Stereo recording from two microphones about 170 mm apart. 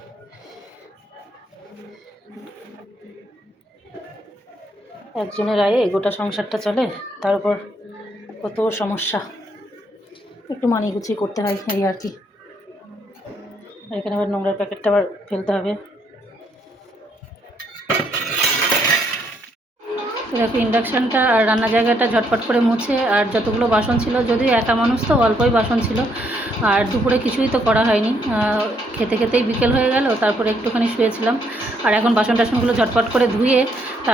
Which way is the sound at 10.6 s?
20° left (ahead or behind).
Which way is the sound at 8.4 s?
10° left (ahead or behind).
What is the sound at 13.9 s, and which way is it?
A woman's voice, 5° left (ahead or behind).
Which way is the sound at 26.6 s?
5° right (ahead or behind).